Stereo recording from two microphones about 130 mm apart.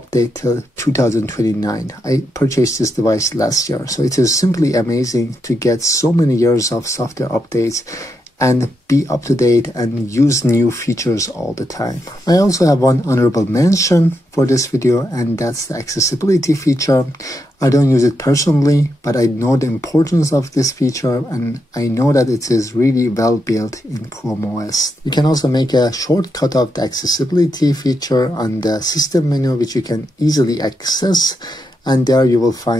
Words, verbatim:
update uh, two thousand twenty-nine. I purchased this device last year, so it is simply amazing to get so many years of software updates and be up to date and use new features all the time. I also have one honorable mention for this video, and that's the accessibility feature. I don't use it personally, but I know the importance of this feature, and I know that it is really well built in Chrome O S. You can also make a shortcut of the accessibility feature on the system menu, which you can easily access, and there you will find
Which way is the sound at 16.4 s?
25° left (ahead or behind).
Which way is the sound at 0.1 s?
25° left (ahead or behind).